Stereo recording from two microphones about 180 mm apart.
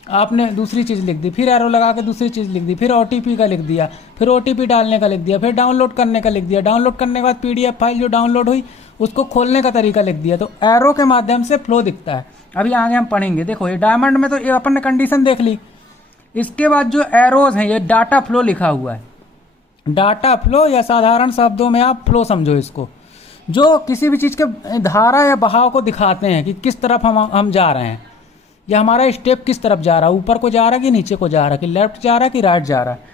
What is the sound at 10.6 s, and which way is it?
A man's voice, 20° left (ahead or behind).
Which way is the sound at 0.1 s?
35° left (ahead or behind).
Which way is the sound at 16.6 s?
5° left (ahead or behind).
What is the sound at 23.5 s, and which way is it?
Speech, 25° left (ahead or behind).